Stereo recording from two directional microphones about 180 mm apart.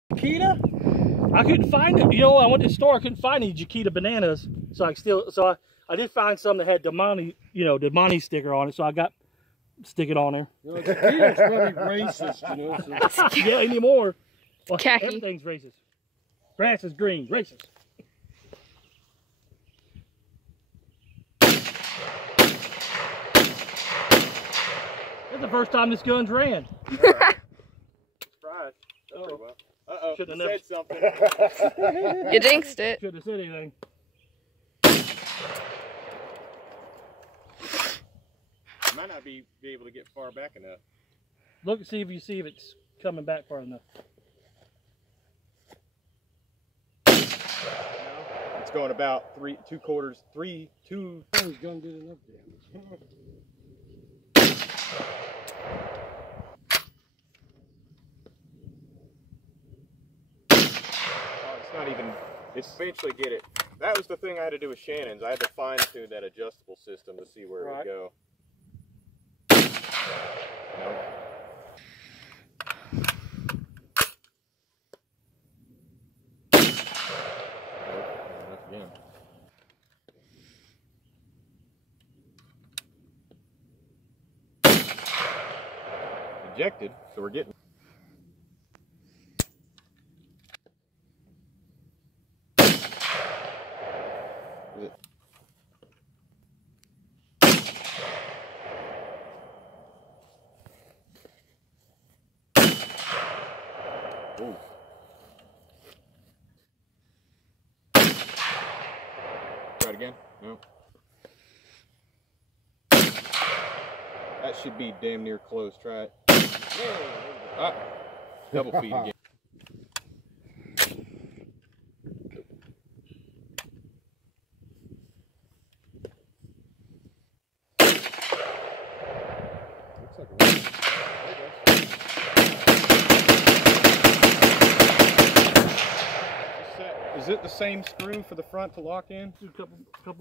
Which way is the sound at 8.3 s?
35° left (ahead or behind).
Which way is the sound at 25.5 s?
30° left (ahead or behind).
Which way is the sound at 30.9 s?
45° right (ahead or behind).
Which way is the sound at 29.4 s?
30° right (ahead or behind).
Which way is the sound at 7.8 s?
60° left (ahead or behind).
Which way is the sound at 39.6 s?
30° right (ahead or behind).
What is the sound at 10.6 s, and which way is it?
Speech, 55° right (ahead or behind).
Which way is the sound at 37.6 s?
10° left (ahead or behind).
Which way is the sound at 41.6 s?
30° left (ahead or behind).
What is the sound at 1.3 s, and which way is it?
Speech, 60° left (ahead or behind).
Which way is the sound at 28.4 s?
20° right (ahead or behind).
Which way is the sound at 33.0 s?
30° left (ahead or behind).